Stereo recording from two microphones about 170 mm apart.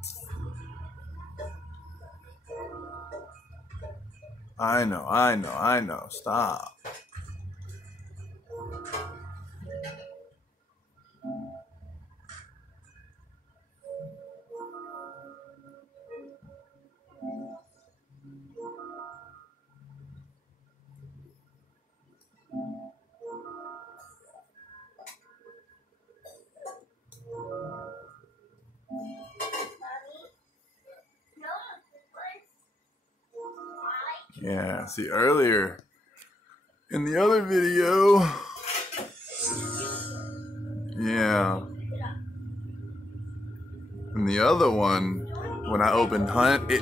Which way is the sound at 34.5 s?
15° left (ahead or behind).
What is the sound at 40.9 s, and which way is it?
Music, centre (ahead or behind).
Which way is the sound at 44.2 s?
5° left (ahead or behind).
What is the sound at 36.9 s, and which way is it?
Speech, centre (ahead or behind).